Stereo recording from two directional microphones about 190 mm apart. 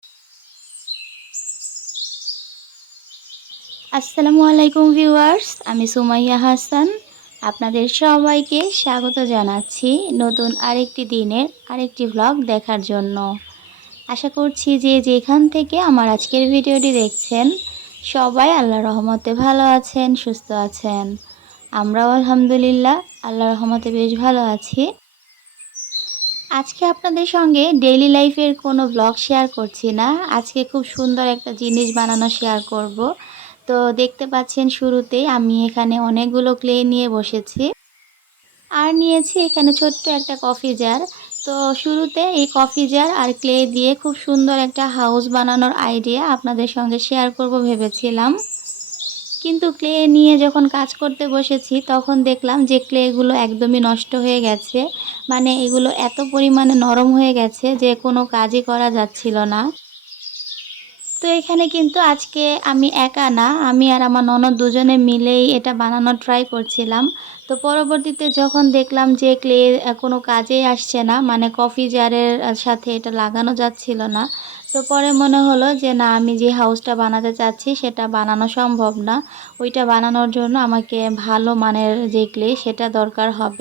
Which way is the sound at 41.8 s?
35° right (ahead or behind).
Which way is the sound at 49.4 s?
35° right (ahead or behind).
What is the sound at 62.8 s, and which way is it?
Speech, 40° right (ahead or behind).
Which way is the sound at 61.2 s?
40° right (ahead or behind).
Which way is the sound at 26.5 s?
40° right (ahead or behind).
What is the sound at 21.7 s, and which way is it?
Speech, 35° right (ahead or behind).